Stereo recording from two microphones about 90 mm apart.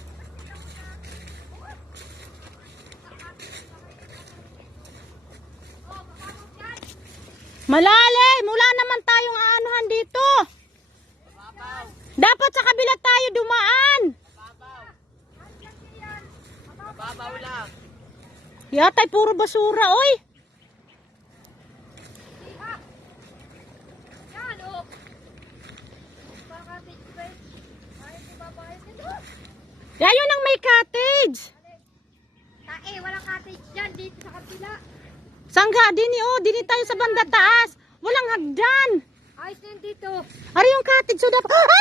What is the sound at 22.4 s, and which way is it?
Vehicle, centre (ahead or behind).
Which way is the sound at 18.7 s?
5° left (ahead or behind).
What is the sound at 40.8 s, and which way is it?
Speech, 30° right (ahead or behind).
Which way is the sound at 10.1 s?
Centre (ahead or behind).